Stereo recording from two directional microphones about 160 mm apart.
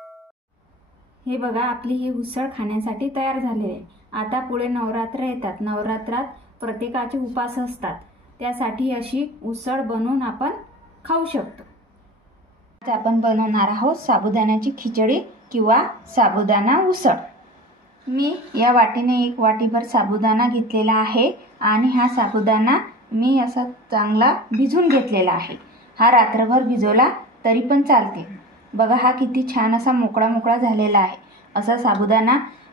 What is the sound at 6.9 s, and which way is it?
Speech, 40° right (ahead or behind).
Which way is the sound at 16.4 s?
60° right (ahead or behind).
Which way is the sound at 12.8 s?
65° right (ahead or behind).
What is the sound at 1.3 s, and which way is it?
Speech, 35° right (ahead or behind).